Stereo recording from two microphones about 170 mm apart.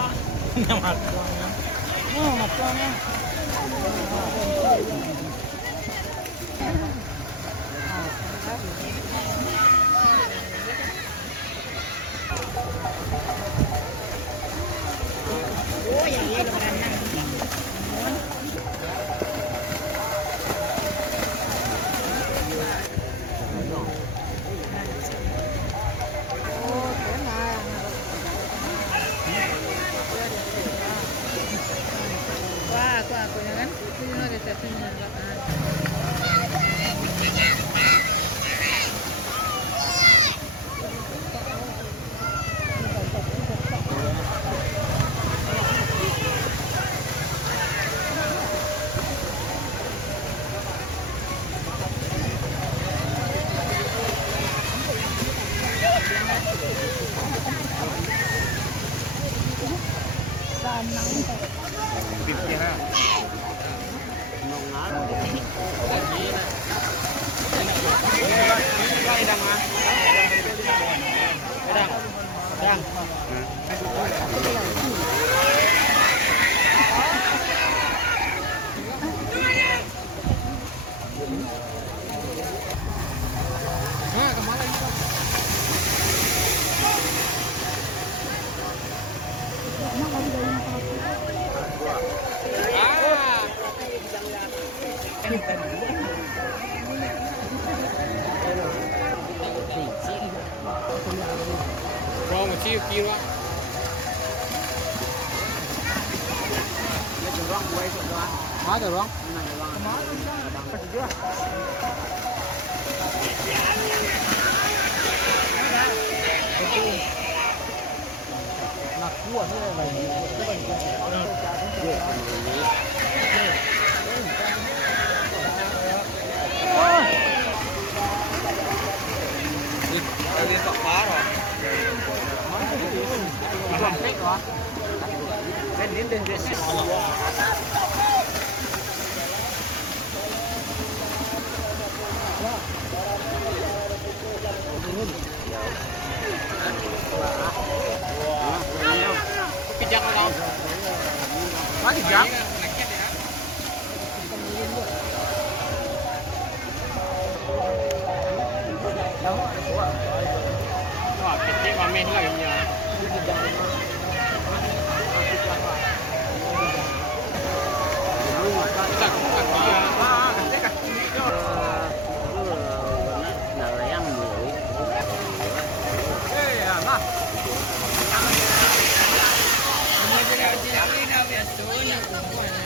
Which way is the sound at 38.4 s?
60° right (ahead or behind).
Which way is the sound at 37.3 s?
70° right (ahead or behind).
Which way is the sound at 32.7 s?
50° left (ahead or behind).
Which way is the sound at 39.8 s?
45° right (ahead or behind).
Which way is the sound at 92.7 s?
40° left (ahead or behind).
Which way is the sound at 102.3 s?
50° left (ahead or behind).